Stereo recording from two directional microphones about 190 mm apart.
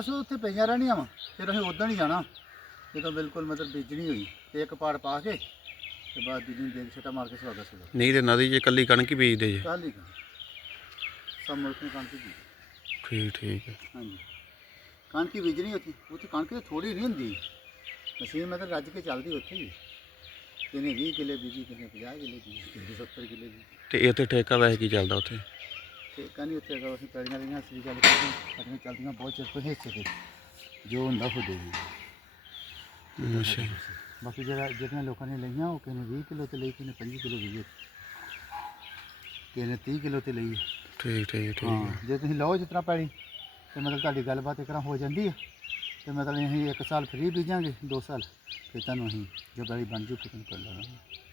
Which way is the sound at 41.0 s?
20° right (ahead or behind).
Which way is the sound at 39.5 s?
35° right (ahead or behind).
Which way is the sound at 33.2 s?
25° right (ahead or behind).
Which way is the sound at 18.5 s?
10° right (ahead or behind).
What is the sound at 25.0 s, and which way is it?
Speech, 20° left (ahead or behind).